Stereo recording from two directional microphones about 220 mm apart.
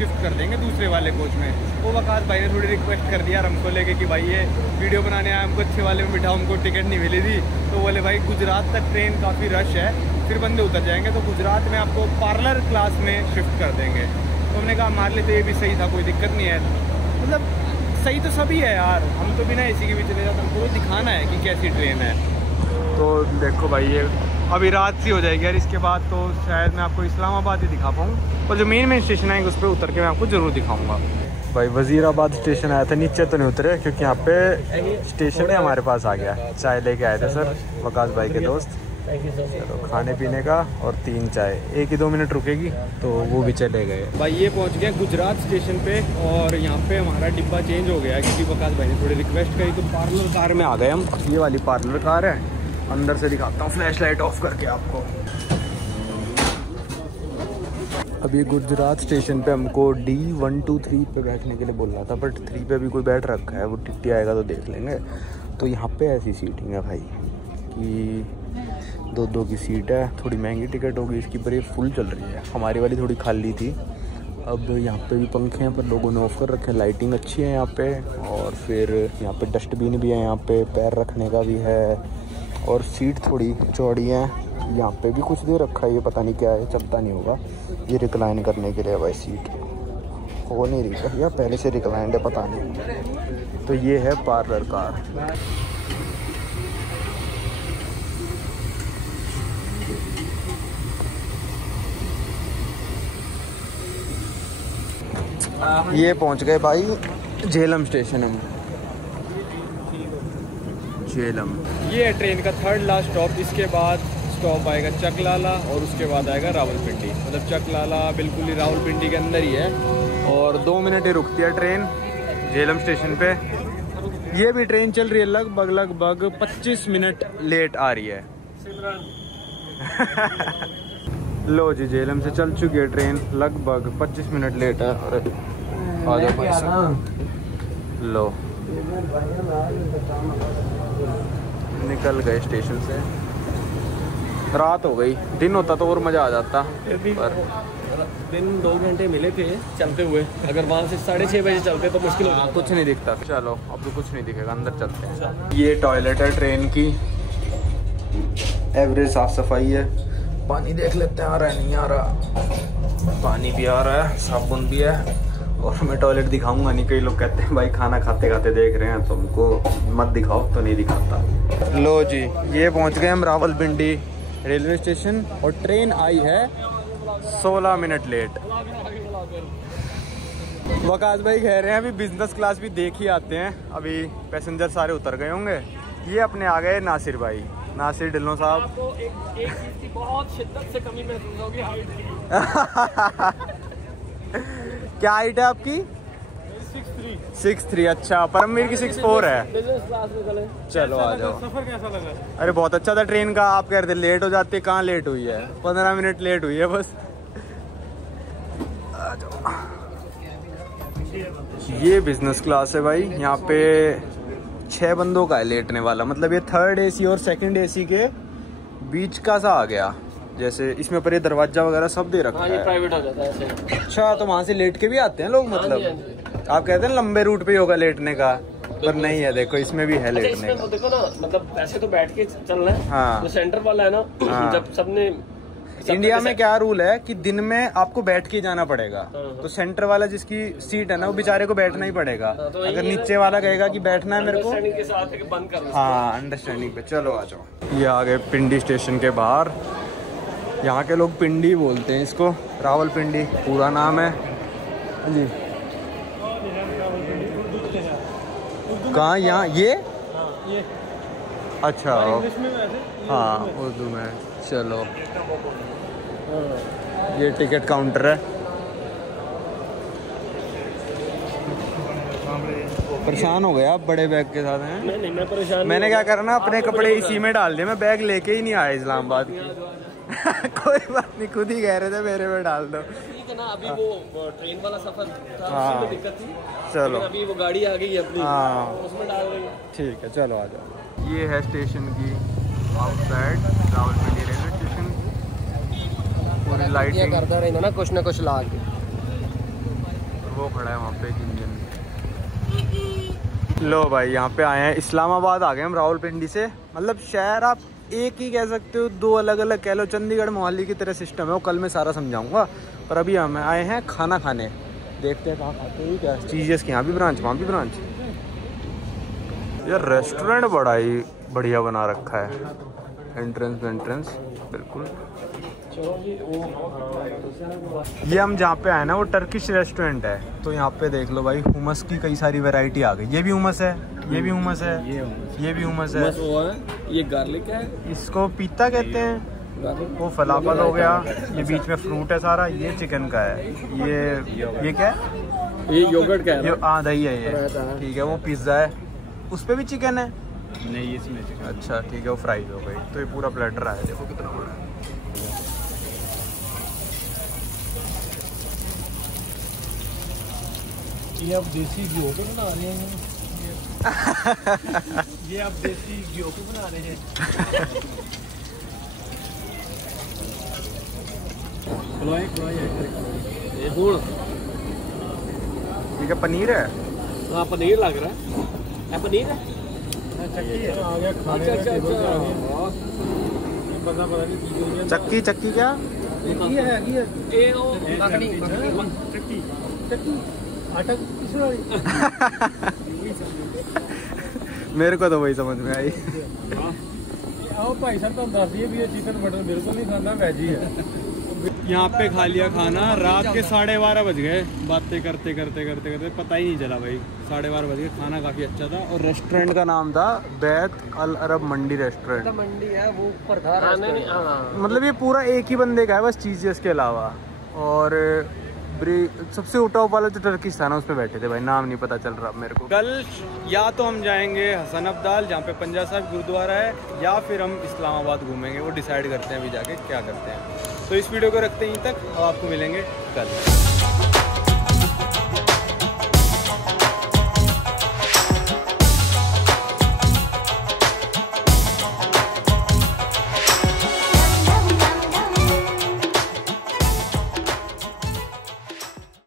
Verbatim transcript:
Shift कर देंगे दूसरे वाले कोच में। वो वकास भाई ने थोड़ी रिक्वेस्ट कर दिया हमको लेके कि भाई ये वीडियो बनाने आए, हमको अच्छे वाले में बिठाओ, हमको टिकट नहीं मिली थी। तो बोले भाई गुजरात तक ट्रेन काफ़ी रश है, फिर बंदे उतर जाएंगे, तो गुजरात में आपको पार्लर क्लास में शिफ्ट कर देंगे। तो हमने कहा हमारे लिए तो ये भी सही था, कोई दिक्कत नहीं है। मतलब सही तो सभी है यार, हम तो बिना एसी के भी चले जाते, हमको दिखाना है कि कैसी ट्रेन है। तो देखो भाई ये अभी रात सी हो जाएगी यार, इसके बाद तो शायद मैं आपको इस्लामाबाद ही दिखा पाऊँ, और जो मेन मेन स्टेशन है उस पर उतर के मैं आपको ज़रूर दिखाऊँगा। भाई वज़ीराबाद स्टेशन आया था, नीचे तो नहीं उतरे क्योंकि यहाँ पे स्टेशन है हमारे पास आ गया। चाय लेके आए थे सर वकास भाई के दोस्त, चलो खाने पीने का, और तीन चाय, एक ही दो मिनट रुकेगी तो वो भी चले गए। भाई ये पहुंच गए गुजरात स्टेशन पे, और यहाँ पे हमारा डिब्बा चेंज हो गया क्योंकि वकास भाई ने थोड़ी रिक्वेस्ट करी। तो पार्लर कार में आ गए हम, ये वाली पार्लर कार है, अंदर से दिखाता हूँ फ्लैश लाइट ऑफ करके आपको। अभी गुजरात स्टेशन पे हमको डी वन टू थ्री पे बैठने के लिए बोल रहा था, बट थ्री पे भी कोई बैठ रखा है, वो टिट्टी आएगा तो देख लेंगे। तो यहाँ पे ऐसी सीटिंग है भाई कि दो दो की सीट है, थोड़ी महंगी टिकट होगी इसकी, पर ये फुल चल रही है। हमारी वाली थोड़ी खाली थी। अब यहाँ पे भी पंखे हैं पर लोगों ने ऑफ कर रखे हैं, लाइटिंग अच्छी है यहाँ पे, और फिर यहाँ पे डस्टबिन भी है, यहाँ पे पैर रखने का भी है, और सीट थोड़ी चौड़ी है। यहाँ पे भी कुछ दे रखा है, ये पता नहीं क्या है, चलता नहीं होगा। ये रिक्लाइन करने के लिए भाई सीट हो नहीं रही, या पहले से रिक्लाइंड है पता नहीं। तो ये है पार्लर कार। ये पहुंच गए भाई झेलम स्टेशन हम, झेलम। ये है ट्रेन का थर्ड लास्ट स्टॉप। इसके बाद स्टॉप आएगा चकलाला, और उसके बाद आएगा रावलपिंडी। मतलब चकलाला बिल्कुल ही रावलपिंडी के अंदर ही है, और दो मिनट ही रुकती है ट्रेन झेलम स्टेशन पे। ये भी ट्रेन चल रही है लगभग लगभग पच्चीस मिनट लेट आ रही है। लो जी झेलम से चल चुकी है ट्रेन, लगभग पच्चीस मिनट लेट है। अरे आ जाओ भाई साहब, लो निकल गए स्टेशन से। रात हो गई, दिन होता तो और मज़ा आ जाता, पर दिन दो घंटे मिले थे चलते हुए। अगर वहाँ से साढ़े छः बजे चलते तो मुश्किल हो जाता, कुछ नहीं दिखता। चलो अब तो कुछ नहीं दिखेगा, अंदर चलते हैं। ये टॉयलेट है ट्रेन की, एवरेज साफ सफाई है। पानी देख लेते हैं आ रहा है नहीं आ रहा, पानी भी आ रहा है, साबुन भी है। और मैं टॉयलेट दिखाऊंगा नहीं, कई लोग कहते हैं भाई खाना खाते खाते देख रहे हैं तो हमको मत दिखाओ, तो नहीं दिखाता। लो जी ये पहुंच गए हम रावलपिंडी रेलवे स्टेशन, और ट्रेन आई है सोलह मिनट लेट। वकास भाई कह रहे हैं अभी बिजनेस क्लास भी देख ही आते हैं, अभी पैसेंजर सारे उतर गए होंगे। ये अपने आ गए नासिर भाई, नासिर ढिल्लों साहब। आपको एक, एक चीज की बहुत शिद्दत से कमी महसूस होगी, हाइट की। क्या हाइट है आपकी? Six three. सिक्स थ्री अच्छा, परमवीर की सिक्स फोर है। चलो आ जाओ। सफर कैसा लगा? अरे बहुत अच्छा था ट्रेन का। आप कह रहे थे लेट हो जाती है, कहाँ लेट हुई है, पंद्रह मिनट लेट हुई है बस। आ जाओ। ये बिजनेस क्लास है भाई, यहाँ पे छः बंदों का है लेटने वाला। मतलब ये थर्ड एसी और सेकंड एसी के बीच का सा आ गया, जैसे इसमें पर ये दरवाजा वगैरह सब दे रखा है। प्राइवेट हो जाता है ऐसे। अच्छा तो वहाँ से लेट के भी आते हैं लोग? मतलब आप कहते हैं लंबे रूट पे होगा लेटने का, पर नहीं है। देखो इसमें भी है लेटने का। देखो ना, मतलब ऐसे तो बैठ के चलना है। हाँ। जो सेंटर वाला है ना, जब सबने इंडिया में क्या रूल है कि दिन में आपको बैठ के जाना पड़ेगा, तो सेंटर वाला जिसकी सीट है ना वो बेचारे को बैठना ही पड़ेगा। तो अगर नीचे वाला कहेगा कि बैठना है मेरे को, के साथ है बंद कर, हाँ अंडरस्टैंडिंग पे। चलो आ जाओ। ये आ गए पिंडी स्टेशन के बाहर। यहाँ के लोग पिंडी बोलते हैं इसको, रावलपिंडी पूरा नाम है जी। कहाँ यहाँ ये? अच्छा हाँ उर्दू में। चलो ये टिकट काउंटर है। परेशान हो गया आप बड़े बैग के साथ हैं? नहीं नहीं मैं परेशान। मैंने क्या करा ना अपने कपड़े इसी में डाल दिए, मैं बैग लेके ही नहीं आया इस्लामाबाद की। कोई बात नहीं, खुद ही कह रहे थे मेरे में डाल दो। ठीक है ना, अभी वो ट्रेन वाला सफर था, उसी में दिक्कत थी। चलो अभी वो गाड़ी आ गई अपनी, हाँ उसमें डाल देंगे। ठीक है चलो आ जाओ। ये है स्टेशन की आउटसाइड रावलपिंडी रेलवे स्टेशन। पूरी लाइटिंग करता रहना ना कुछ ना कुछ ला के। वो खड़ा है वहाँ पे इंजन। लो भाई यहाँ पे आए हैं, इस्लामाबाद आ गए हम रावलपिंडी से। मतलब शहर आप एक ही कह सकते हो, दो अलग अलग कह लो। चंडीगढ़ मोहाली की तरह सिस्टम है, वो कल मैं सारा समझाऊंगा। पर अभी हम आए हैं खाना खाने, देखते हैं कहाँ खाते हैं क्या चीज़ें। यहाँ भी ब्रांच वहाँ भी ब्रांच। यार रेस्टोरेंट बड़ा ही बढ़िया बना रखा है, एंट्रेंस एंट्रेंस बिल्कुल। ये हम जहाँ पे आए ना वो टर्किश रेस्टोरेंट है। तो यहाँ पे देख लो भाई, हुमस की कई सारी वैरायटी आ गई। ये भी हुमस है, ये भी हुमस है, ये भी हुमस है। ये गार्लिक है, इसको पीता कहते हैं। वो फलाफल हो गया, ये बीच में फ्रूट है सारा। ये चिकन का है, ये ये क्या है? ये योगर्ट का है। हाँ दही है ये, ठीक है। वो पिज्ज़ा है, उस पर भी चिकन है? नहीं इसमें चिकन। अच्छा ठीक है, वो फ्राइज हो गई। तो ये पूरा प्लेटर आया, देखो कितना बड़ा है। ये आप देसी घी को बना रहे हैं? ये आप देसी घी को बना रहे हैं? खिलाए खिलाए ठीक है। पनीर है? हाँ पनीर लग रहा है। पनीर है, चक्की है। आ गया खाने का टेबल पे आ गया। पता पता नहीं चक्की चक्की क्या चक्की है? ये वो चक्की चक्की आटा मेरे को तो वही समझ में आई। आओ भाई साहब तो दस दिए भी चिकन मटन बिल्कुल नहीं खाता, वेज ही है। यहाँ पे खा लिया खाना, रात के साढ़े बारह बज गए। बातें करते करते करते करते पता ही नहीं चला भाई, साढ़े बारह बज गए। खाना काफ़ी अच्छा था और रेस्टोरेंट का नाम था बैत अल अरब मंडी रेस्टोरेंट। मंडी है वो ऊपर था, मतलब ये पूरा एक ही बंदे का है बस चीज़ के अलावा। और सबसे टॉप वाला जो टर्किश था ना उस पर बैठे थे भाई, नाम नहीं पता चल रहा मेरे को। कल या तो हम जाएंगे हसन अब्दाल जहाँ पे पंजा साहिब गुरुद्वारा है, या फिर हम इस्लामाबाद घूमेंगे। वो डिसाइड करते हैं अभी जाके क्या करते हैं। तो इस वीडियो को रखते हैं यहीं तक, अब आपको मिलेंगे कल।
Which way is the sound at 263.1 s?
10° left (ahead or behind).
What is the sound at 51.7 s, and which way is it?
Speech, 10° right (ahead or behind).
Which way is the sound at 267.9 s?
Centre (ahead or behind).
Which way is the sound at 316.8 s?
Centre (ahead or behind).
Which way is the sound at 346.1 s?
10° left (ahead or behind).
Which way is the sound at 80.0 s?
5° left (ahead or behind).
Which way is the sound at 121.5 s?
5° right (ahead or behind).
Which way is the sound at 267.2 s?
25° left (ahead or behind).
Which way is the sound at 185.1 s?
Centre (ahead or behind).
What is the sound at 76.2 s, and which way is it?
Speech, 30° right (ahead or behind).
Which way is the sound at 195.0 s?
10° left (ahead or behind).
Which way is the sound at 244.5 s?
45° left (ahead or behind).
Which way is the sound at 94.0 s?
10° right (ahead or behind).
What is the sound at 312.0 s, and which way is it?
Speech, 15° left (ahead or behind).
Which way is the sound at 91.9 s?
10° right (ahead or behind).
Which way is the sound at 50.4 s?
30° right (ahead or behind).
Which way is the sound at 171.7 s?
5° left (ahead or behind).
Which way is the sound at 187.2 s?
10° right (ahead or behind).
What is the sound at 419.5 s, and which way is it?
Speech, 15° right (ahead or behind).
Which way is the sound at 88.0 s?
10° right (ahead or behind).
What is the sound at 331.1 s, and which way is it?
A man's voice, 15° left (ahead or behind).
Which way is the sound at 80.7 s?
30° right (ahead or behind).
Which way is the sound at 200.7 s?
30° left (ahead or behind).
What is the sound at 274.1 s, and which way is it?
Speech, centre (ahead or behind).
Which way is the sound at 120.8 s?
20° right (ahead or behind).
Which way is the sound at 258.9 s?
20° left (ahead or behind).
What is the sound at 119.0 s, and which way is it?
Speech, 5° right (ahead or behind).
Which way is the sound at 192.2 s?
10° left (ahead or behind).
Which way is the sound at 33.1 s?
15° left (ahead or behind).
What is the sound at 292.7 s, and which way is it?
Speech, centre (ahead or behind).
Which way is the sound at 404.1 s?
Centre (ahead or behind).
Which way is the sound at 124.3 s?
15° left (ahead or behind).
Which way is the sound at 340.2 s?
5° left (ahead or behind).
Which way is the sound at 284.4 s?
20° left (ahead or behind).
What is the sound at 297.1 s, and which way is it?
Speech, 35° right (ahead or behind).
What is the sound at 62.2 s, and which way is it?
Speech, 10° right (ahead or behind).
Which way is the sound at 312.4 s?
Centre (ahead or behind).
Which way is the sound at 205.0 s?
20° left (ahead or behind).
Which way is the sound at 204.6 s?
Centre (ahead or behind).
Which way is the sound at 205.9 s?
Centre (ahead or behind).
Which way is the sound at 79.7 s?
15° right (ahead or behind).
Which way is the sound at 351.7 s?
Centre (ahead or behind).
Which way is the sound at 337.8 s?
5° left (ahead or behind).